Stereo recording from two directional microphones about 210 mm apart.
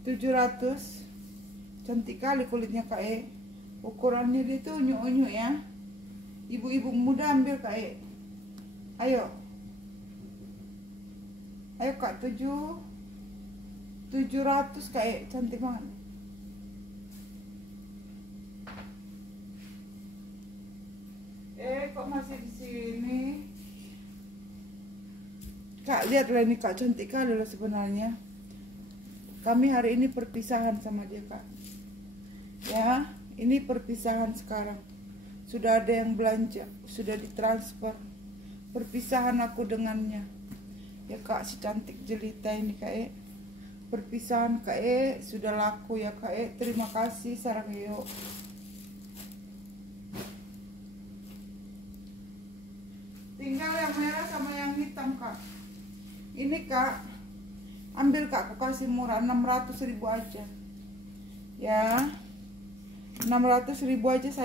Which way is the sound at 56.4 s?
20° right (ahead or behind).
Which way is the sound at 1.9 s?
30° right (ahead or behind).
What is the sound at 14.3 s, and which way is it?
A woman's voice, 30° right (ahead or behind).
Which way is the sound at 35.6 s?
40° right (ahead or behind).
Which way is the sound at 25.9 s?
35° right (ahead or behind).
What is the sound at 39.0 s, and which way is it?
A woman's voice, 35° right (ahead or behind).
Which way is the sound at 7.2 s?
25° right (ahead or behind).